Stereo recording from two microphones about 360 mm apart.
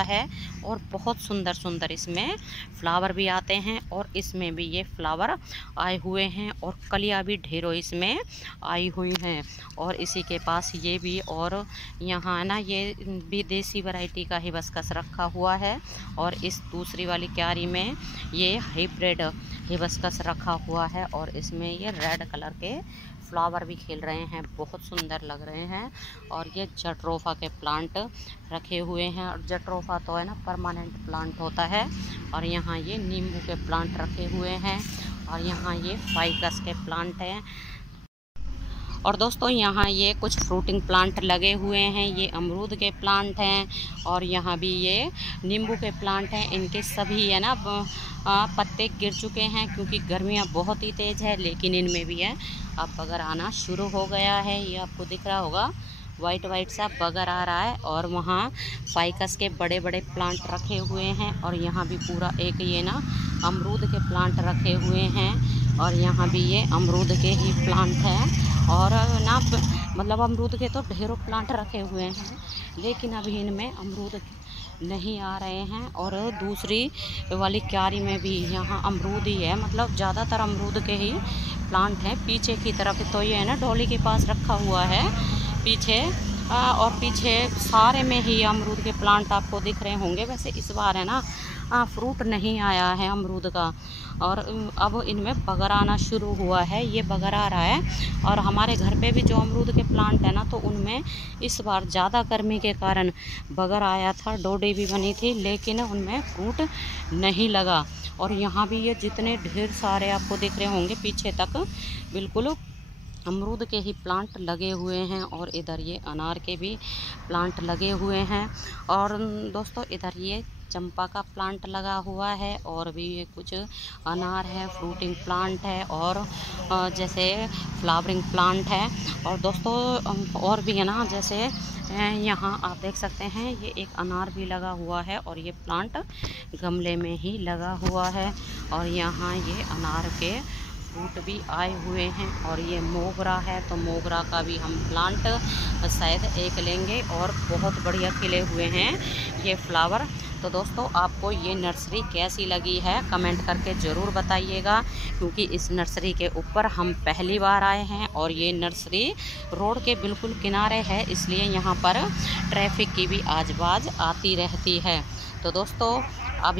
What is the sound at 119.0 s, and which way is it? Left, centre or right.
Speech, centre.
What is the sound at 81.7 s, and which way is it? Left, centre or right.
Speech, centre.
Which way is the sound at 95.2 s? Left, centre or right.
Centre.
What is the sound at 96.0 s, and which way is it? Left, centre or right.
Speech, centre.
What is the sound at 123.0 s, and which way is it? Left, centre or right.
Speech, centre.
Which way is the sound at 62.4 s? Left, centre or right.
Centre.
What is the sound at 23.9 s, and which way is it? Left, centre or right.
Speech, centre.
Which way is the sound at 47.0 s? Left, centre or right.
Centre.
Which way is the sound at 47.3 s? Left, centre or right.
Centre.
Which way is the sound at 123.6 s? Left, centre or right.
Centre.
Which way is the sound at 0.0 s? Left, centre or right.
Centre.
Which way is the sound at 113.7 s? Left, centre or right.
Centre.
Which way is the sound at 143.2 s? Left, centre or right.
Centre.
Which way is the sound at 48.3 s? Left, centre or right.
Centre.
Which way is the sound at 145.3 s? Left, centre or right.
Centre.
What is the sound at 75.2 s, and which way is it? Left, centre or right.
Speech, centre.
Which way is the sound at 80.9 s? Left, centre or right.
Centre.